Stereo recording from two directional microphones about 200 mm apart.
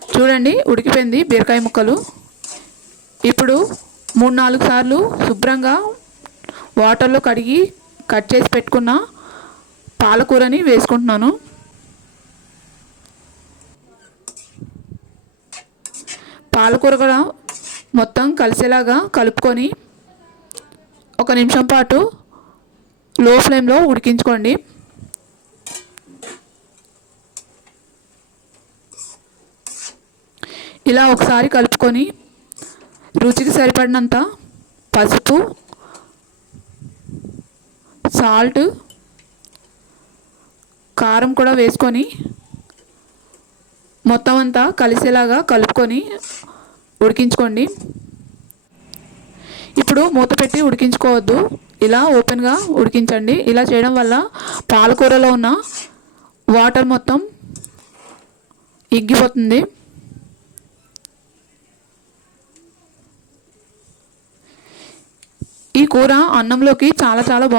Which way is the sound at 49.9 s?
55° right (ahead or behind).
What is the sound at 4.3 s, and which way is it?
Speech, 55° right (ahead or behind).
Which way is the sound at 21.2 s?
55° right (ahead or behind).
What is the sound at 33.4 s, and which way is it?
A woman's voice, 55° right (ahead or behind).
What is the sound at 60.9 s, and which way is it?
Music, 55° right (ahead or behind).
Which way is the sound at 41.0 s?
55° right (ahead or behind).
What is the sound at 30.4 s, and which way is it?
A woman's voice, 55° right (ahead or behind).